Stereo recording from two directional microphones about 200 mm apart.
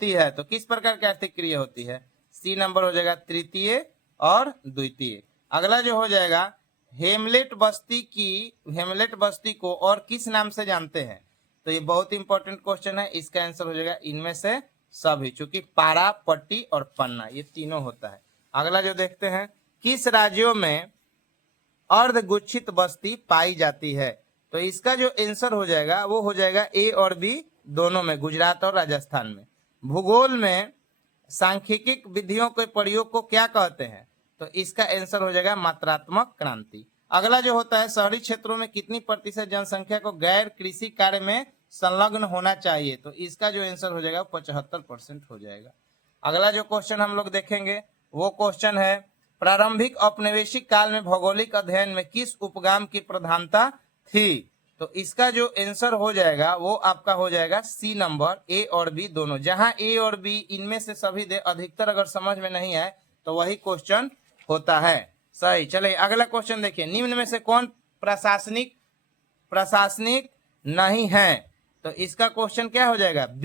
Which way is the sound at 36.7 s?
20° left (ahead or behind).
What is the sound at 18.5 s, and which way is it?
A man's voice, 20° left (ahead or behind).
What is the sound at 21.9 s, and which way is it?
A man's voice, 15° left (ahead or behind).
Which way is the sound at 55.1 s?
15° left (ahead or behind).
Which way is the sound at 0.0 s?
15° left (ahead or behind).